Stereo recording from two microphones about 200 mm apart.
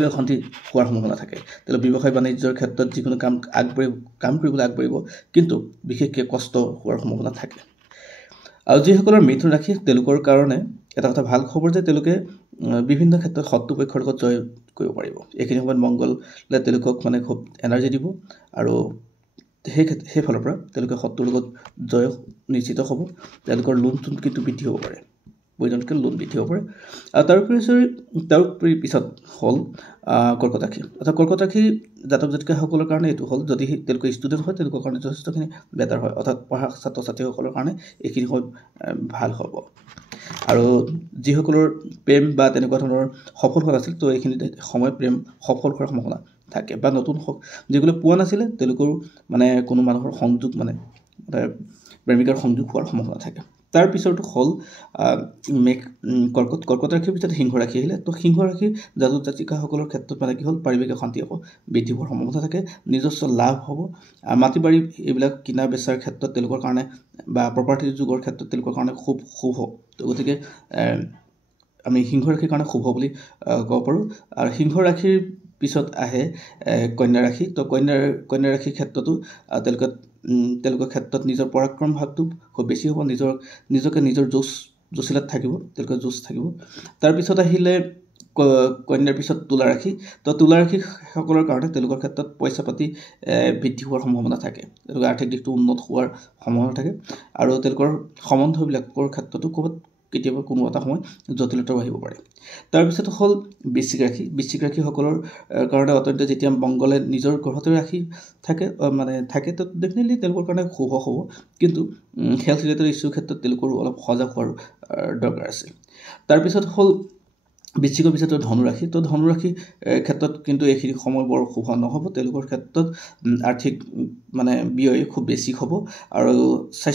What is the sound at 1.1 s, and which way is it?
Speech, 5° left (ahead or behind).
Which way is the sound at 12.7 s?
5° left (ahead or behind).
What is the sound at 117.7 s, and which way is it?
Speech, 5° left (ahead or behind).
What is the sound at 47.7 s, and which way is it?
Speech, 5° left (ahead or behind).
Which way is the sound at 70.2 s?
5° left (ahead or behind).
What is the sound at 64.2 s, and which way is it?
Speech, 5° left (ahead or behind).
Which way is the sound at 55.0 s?
5° left (ahead or behind).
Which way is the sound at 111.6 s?
5° left (ahead or behind).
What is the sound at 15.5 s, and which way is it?
Speech, 5° left (ahead or behind).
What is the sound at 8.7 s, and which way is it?
Speech, 5° left (ahead or behind).